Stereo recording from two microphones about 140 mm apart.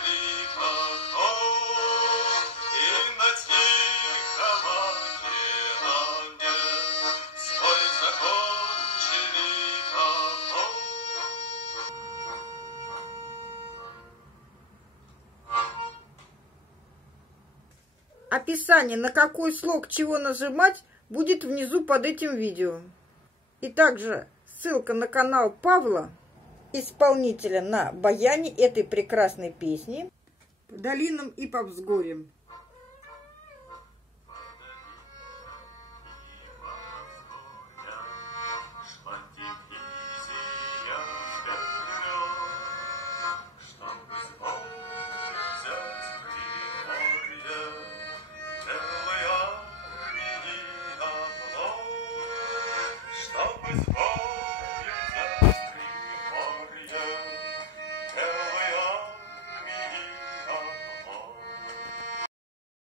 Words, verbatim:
Описание, на какой слог чего нажимать, будет внизу под этим видео. И также ссылка на канал Павла, исполнителя на баяне этой прекрасной песни «По долинам и по взгорьям».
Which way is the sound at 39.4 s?
25° left (ahead or behind).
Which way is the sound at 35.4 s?
25° left (ahead or behind).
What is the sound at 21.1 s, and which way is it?
A woman's voice, 10° right (ahead or behind).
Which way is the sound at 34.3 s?
25° left (ahead or behind).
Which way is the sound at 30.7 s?
20° right (ahead or behind).